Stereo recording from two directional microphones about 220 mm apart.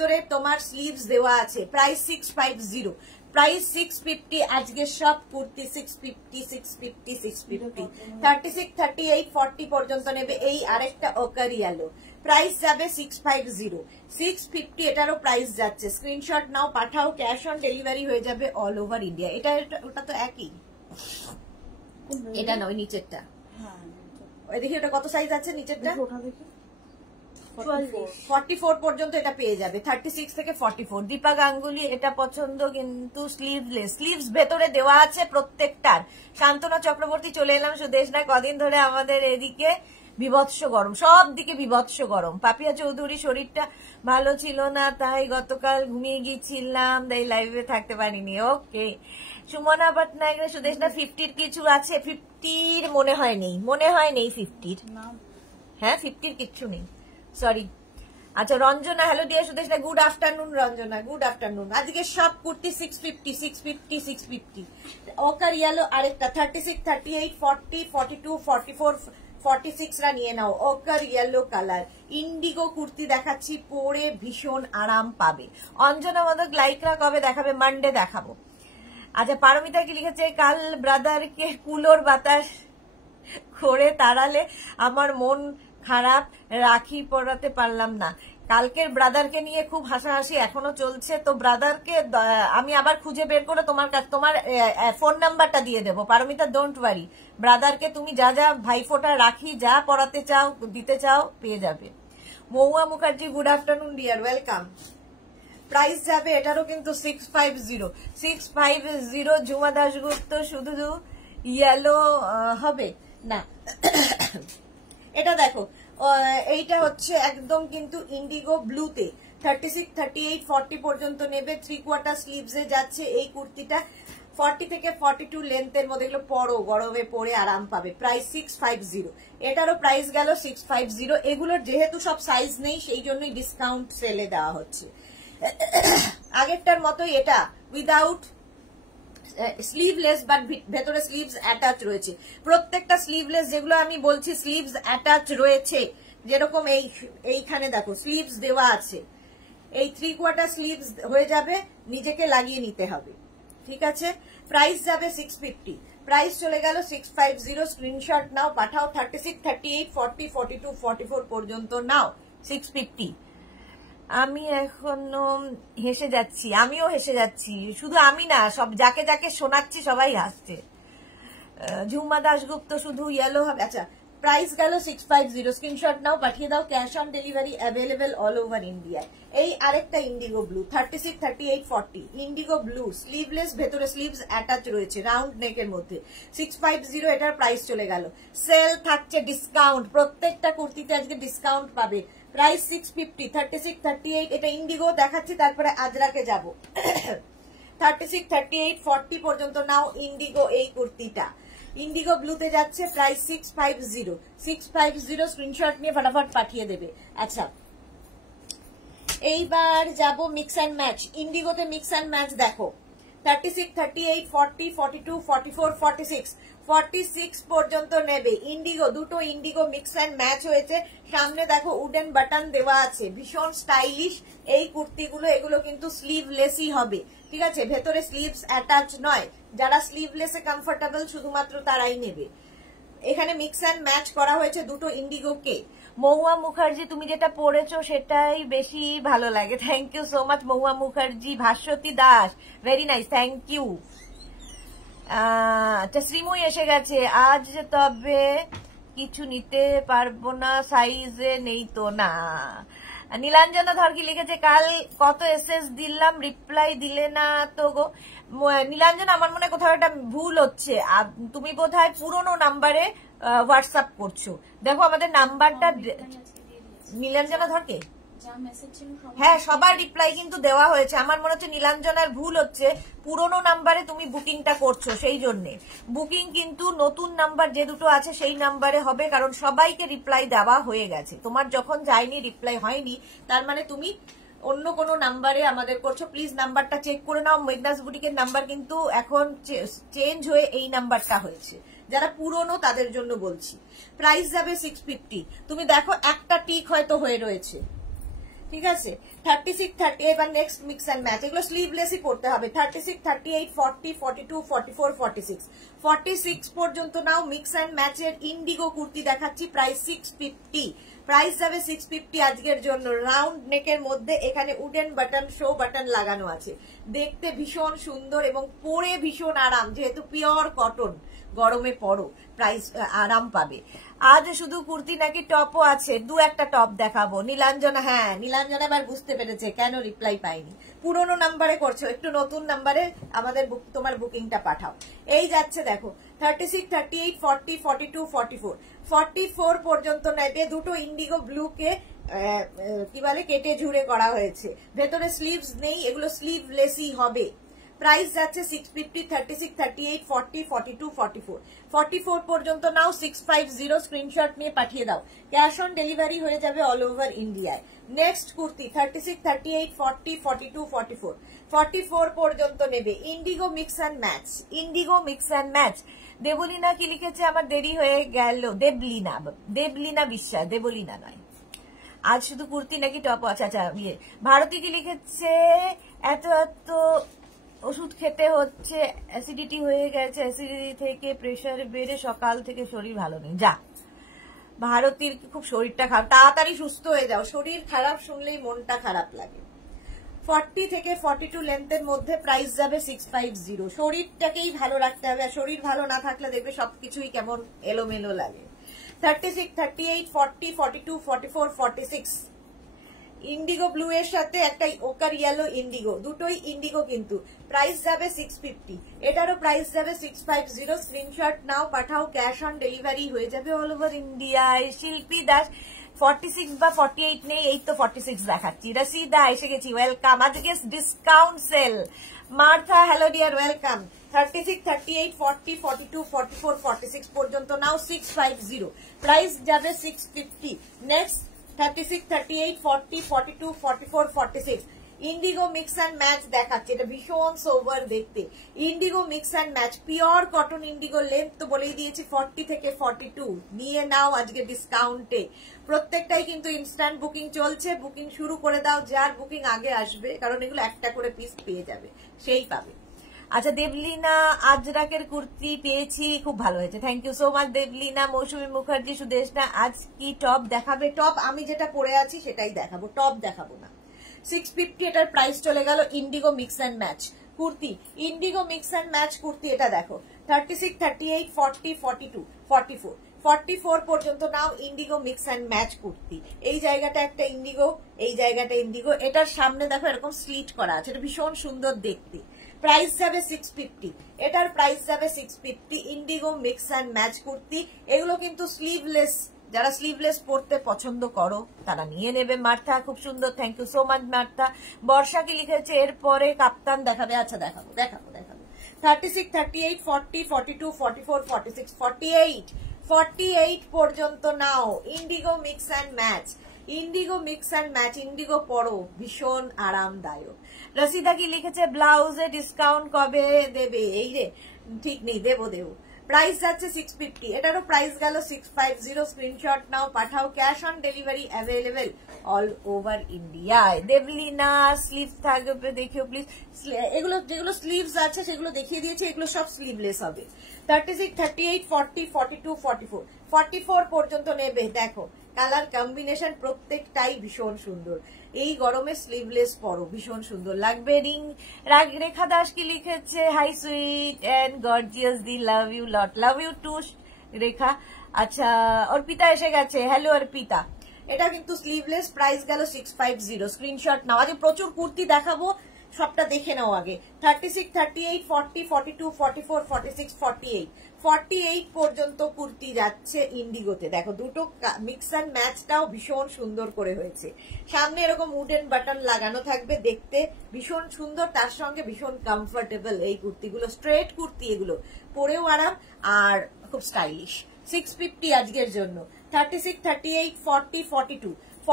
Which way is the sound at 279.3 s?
10° right (ahead or behind).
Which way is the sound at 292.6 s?
15° right (ahead or behind).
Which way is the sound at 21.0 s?
15° right (ahead or behind).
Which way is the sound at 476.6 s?
10° right (ahead or behind).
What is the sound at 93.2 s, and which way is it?
A woman's voice, 10° right (ahead or behind).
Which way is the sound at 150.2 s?
15° right (ahead or behind).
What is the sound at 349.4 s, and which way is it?
A woman's voice, 15° right (ahead or behind).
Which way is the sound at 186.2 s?
15° right (ahead or behind).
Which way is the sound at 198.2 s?
10° right (ahead or behind).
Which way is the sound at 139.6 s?
15° right (ahead or behind).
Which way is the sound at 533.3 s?
15° right (ahead or behind).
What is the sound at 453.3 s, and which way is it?
A woman's voice, 10° right (ahead or behind).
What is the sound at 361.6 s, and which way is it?
A woman's voice, 15° right (ahead or behind).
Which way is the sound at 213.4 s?
15° right (ahead or behind).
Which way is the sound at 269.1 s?
15° right (ahead or behind).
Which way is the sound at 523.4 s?
15° right (ahead or behind).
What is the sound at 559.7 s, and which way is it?
A woman's voice, 15° right (ahead or behind).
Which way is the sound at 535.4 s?
15° right (ahead or behind).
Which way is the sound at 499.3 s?
10° right (ahead or behind).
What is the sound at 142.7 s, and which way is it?
A woman's voice, 15° right (ahead or behind).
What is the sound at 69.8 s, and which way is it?
A woman's voice, 15° right (ahead or behind).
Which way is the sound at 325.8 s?
10° right (ahead or behind).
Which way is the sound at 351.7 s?
15° right (ahead or behind).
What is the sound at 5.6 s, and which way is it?
Speech, 15° right (ahead or behind).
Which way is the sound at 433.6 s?
15° right (ahead or behind).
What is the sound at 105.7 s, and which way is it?
A woman's voice, 15° right (ahead or behind).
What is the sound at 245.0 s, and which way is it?
A woman's voice, 10° right (ahead or behind).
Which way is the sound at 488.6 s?
15° right (ahead or behind).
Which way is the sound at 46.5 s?
10° right (ahead or behind).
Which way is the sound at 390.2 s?
15° right (ahead or behind).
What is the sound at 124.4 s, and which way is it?
A woman's voice, 15° right (ahead or behind).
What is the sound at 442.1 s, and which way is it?
A woman's voice, 15° right (ahead or behind).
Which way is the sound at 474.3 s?
15° right (ahead or behind).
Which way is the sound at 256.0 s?
10° right (ahead or behind).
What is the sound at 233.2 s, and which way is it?
A woman's voice, 10° right (ahead or behind).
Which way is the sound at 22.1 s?
15° right (ahead or behind).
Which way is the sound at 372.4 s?
10° right (ahead or behind).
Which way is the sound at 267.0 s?
10° right (ahead or behind).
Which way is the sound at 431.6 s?
10° right (ahead or behind).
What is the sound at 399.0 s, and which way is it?
A woman's voice, 15° right (ahead or behind).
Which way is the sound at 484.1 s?
15° right (ahead or behind).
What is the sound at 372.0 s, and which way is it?
A woman's voice, 10° right (ahead or behind).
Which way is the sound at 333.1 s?
15° right (ahead or behind).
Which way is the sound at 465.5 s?
15° right (ahead or behind).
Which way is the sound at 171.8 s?
10° right (ahead or behind).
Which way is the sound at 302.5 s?
15° right (ahead or behind).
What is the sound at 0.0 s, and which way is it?
Speech, 15° right (ahead or behind).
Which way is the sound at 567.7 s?
10° right (ahead or behind).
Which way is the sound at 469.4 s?
15° right (ahead or behind).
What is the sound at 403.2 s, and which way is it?
A woman's voice, 10° right (ahead or behind).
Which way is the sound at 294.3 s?
15° right (ahead or behind).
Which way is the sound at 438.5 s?
15° right (ahead or behind).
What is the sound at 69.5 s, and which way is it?
A woman's voice, 15° right (ahead or behind).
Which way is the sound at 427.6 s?
15° right (ahead or behind).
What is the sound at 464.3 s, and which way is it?
A woman's voice, 15° right (ahead or behind).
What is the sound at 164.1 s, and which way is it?
Speech, 10° right (ahead or behind).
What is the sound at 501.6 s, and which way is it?
A woman's voice, 15° right (ahead or behind).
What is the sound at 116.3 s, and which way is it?
A woman's voice, 15° right (ahead or behind).